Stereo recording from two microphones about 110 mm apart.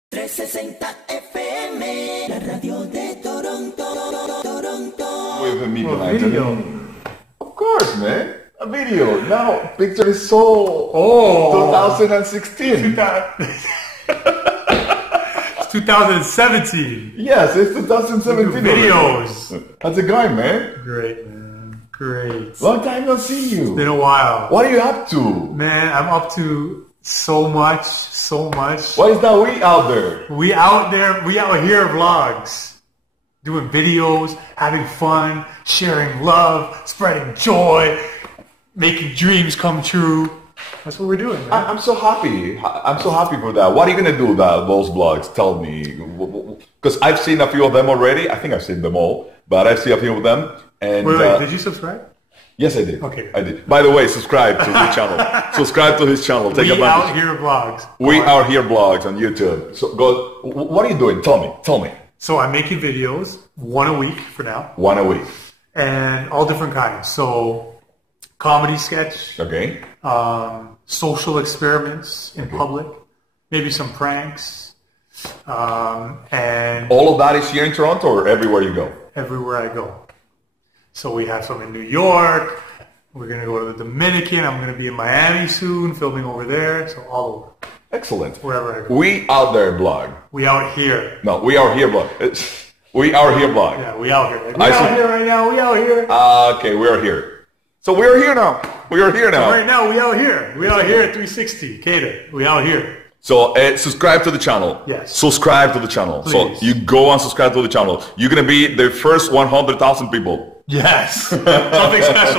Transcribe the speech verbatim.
trescientos sesenta F M, la radio de Toronto, Toronto. With me, a video. Of course, man. A video. Now, picture is so... Oh. twenty sixteen. It's two thousand seventeen. Yes, it's two thousand seventeen. Videos. How's it going, man? Great, man. Great. Long time no see you. It's been a while. What are you up to? Man, I'm up to so much, so much. What is that we out there? We out there, we out here vlogs. Doing videos, having fun, sharing love, spreading joy, making dreams come true. That's what we're doing, man. I'm so happy. I'm so happy for that. What are you going to do about those vlogs? Tell me. Because I've seen a few of them already. I think I've seen them all. But I've seen a few of them. And, wait, wait, uh, did you subscribe? Yes, I did. Okay. I did. By the way, subscribe to his channel. Subscribe to his channel. Take we Out Here Vlogs. We Are Here Vlogs on YouTube. So go. What are you doing? Tell me. Tell me. So I'm making videos, one a week for now. One a week. And all different kinds. So comedy sketch. Okay. Um, social experiments in okay. public. Maybe some pranks. Um, and all of that is here in Toronto or everywhere you go? Everywhere I go. So we have some in New York. We're going to go to the Dominican. I'm going to be in Miami soon, filming over there. So all over. Excellent. Wherever I go. We Out There Vlog. We Out Here. No, We Are Here Vlog. It's, we Are Here Vlog. Yeah, We Out Here. We I out see. here right now. We out here. Uh, okay, we are here. So we are here now. We are here now. So right now, we out here. We out here at three sixty. Cater. We out here. So uh, subscribe to the channel. Yes. Subscribe to the channel. Please. So you go and subscribe to the channel. You're going to be the first one hundred thousand people. Yes. Something special.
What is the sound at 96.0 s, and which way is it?
A man's voice, 5° right (ahead or behind).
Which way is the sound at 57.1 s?
45° left (ahead or behind).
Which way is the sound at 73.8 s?
35° left (ahead or behind).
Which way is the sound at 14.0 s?
15° right (ahead or behind).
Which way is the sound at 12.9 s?
40° left (ahead or behind).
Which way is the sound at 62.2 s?
20° left (ahead or behind).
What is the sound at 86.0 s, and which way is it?
Mantra, 35° left (ahead or behind).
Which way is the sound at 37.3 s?
20° left (ahead or behind).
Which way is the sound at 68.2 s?
45° left (ahead or behind).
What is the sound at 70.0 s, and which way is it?
Mantra, 45° left (ahead or behind).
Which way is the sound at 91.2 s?
5° right (ahead or behind).